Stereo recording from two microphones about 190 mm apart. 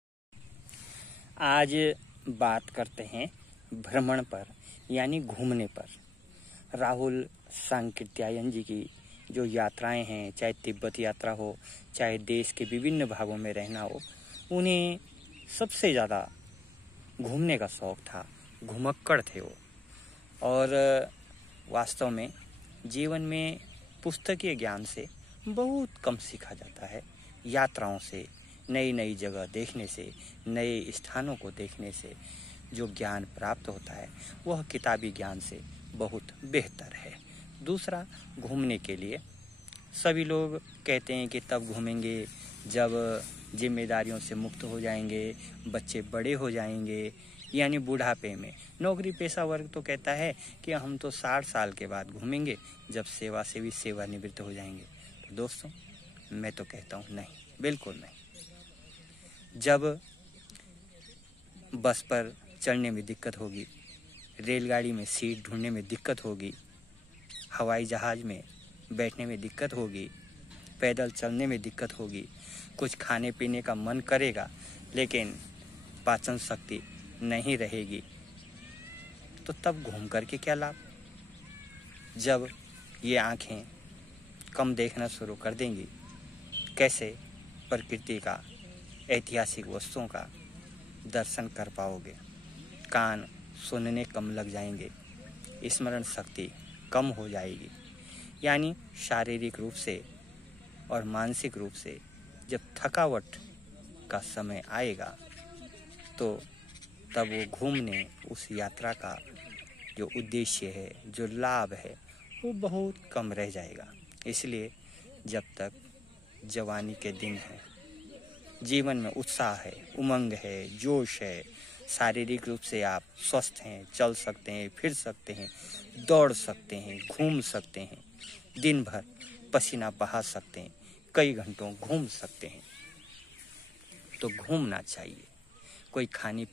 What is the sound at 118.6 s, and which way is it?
A man's voice, centre (ahead or behind).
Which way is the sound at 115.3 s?
Centre (ahead or behind).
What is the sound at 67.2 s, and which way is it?
Speech, 5° left (ahead or behind).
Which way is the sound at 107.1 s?
5° right (ahead or behind).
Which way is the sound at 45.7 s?
Centre (ahead or behind).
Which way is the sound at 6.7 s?
10° right (ahead or behind).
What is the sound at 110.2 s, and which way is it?
A man's voice, centre (ahead or behind).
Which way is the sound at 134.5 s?
5° right (ahead or behind).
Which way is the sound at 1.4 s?
5° right (ahead or behind).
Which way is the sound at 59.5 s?
Centre (ahead or behind).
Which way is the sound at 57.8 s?
15° left (ahead or behind).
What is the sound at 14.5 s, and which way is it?
Speech, 10° right (ahead or behind).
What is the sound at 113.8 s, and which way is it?
Cricket, centre (ahead or behind).